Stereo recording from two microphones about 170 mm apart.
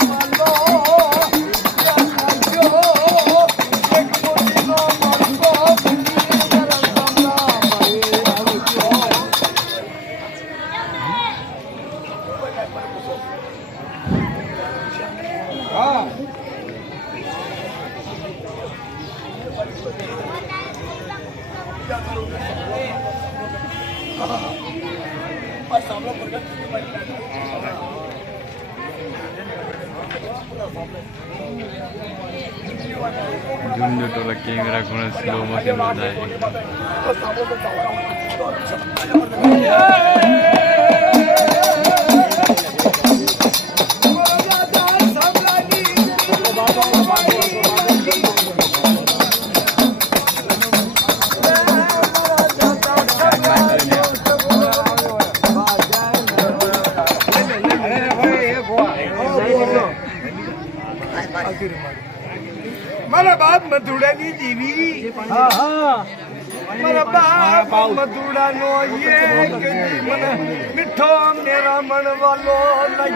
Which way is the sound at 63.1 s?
50° right (ahead or behind).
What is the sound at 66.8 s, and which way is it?
Speech, 50° right (ahead or behind).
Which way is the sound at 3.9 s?
45° right (ahead or behind).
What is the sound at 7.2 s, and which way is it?
Music, 15° right (ahead or behind).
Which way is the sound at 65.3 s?
20° left (ahead or behind).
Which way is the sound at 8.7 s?
10° right (ahead or behind).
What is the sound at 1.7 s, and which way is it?
Music, 30° right (ahead or behind).